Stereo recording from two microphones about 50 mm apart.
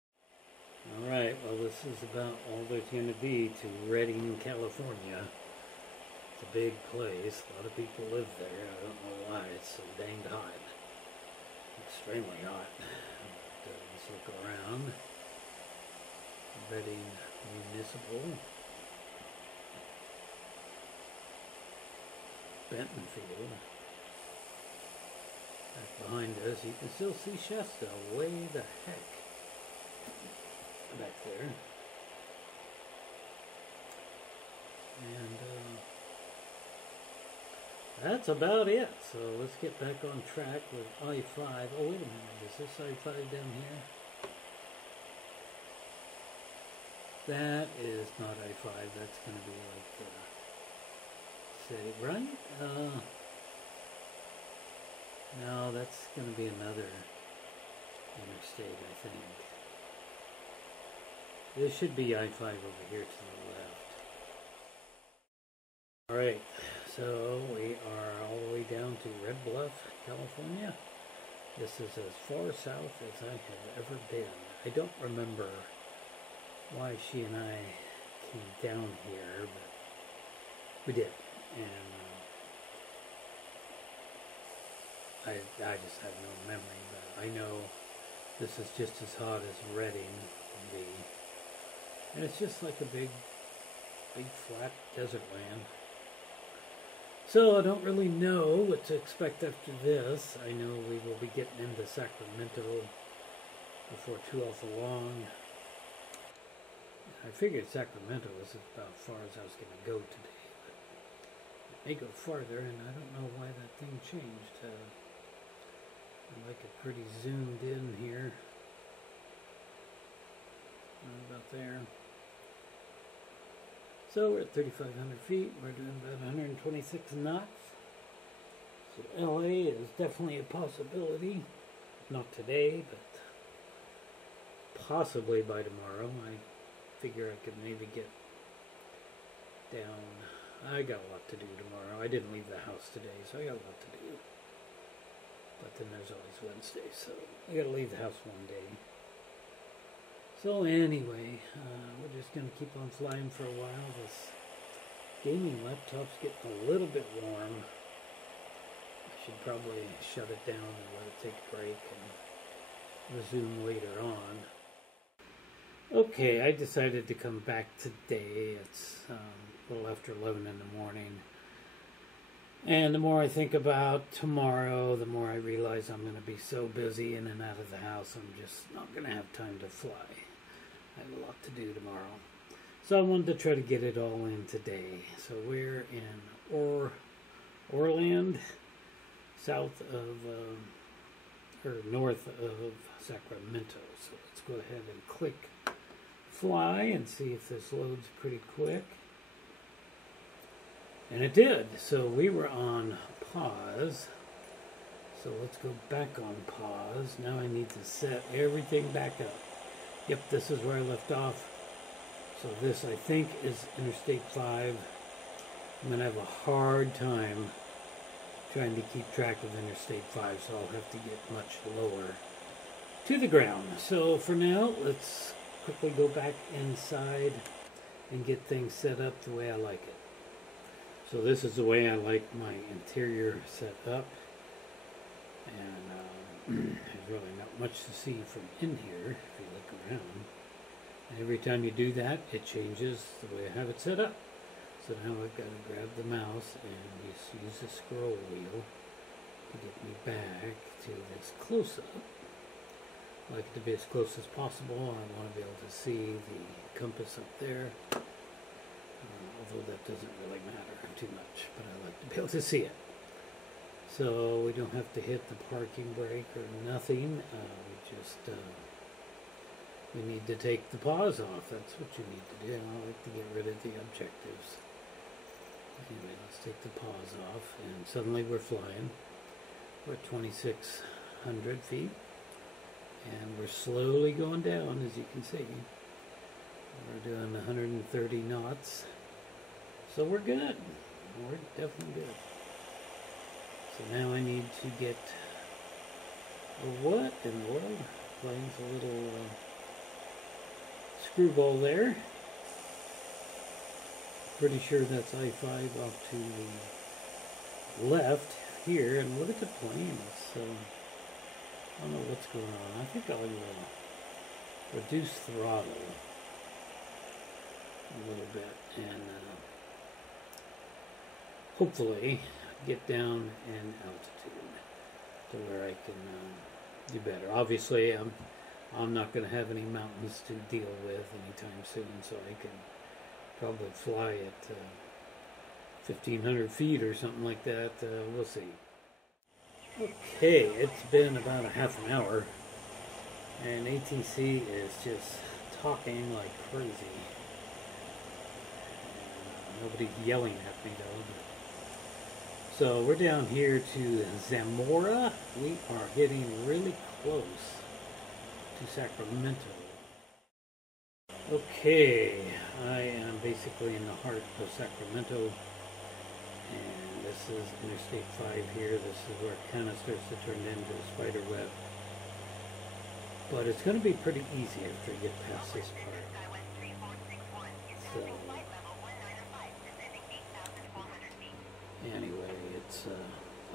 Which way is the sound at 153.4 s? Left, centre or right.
Left.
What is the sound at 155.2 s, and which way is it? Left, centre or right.
Speech, left.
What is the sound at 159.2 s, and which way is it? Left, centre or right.
Speech, left.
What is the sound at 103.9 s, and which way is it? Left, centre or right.
Speech, left.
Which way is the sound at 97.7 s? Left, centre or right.
Left.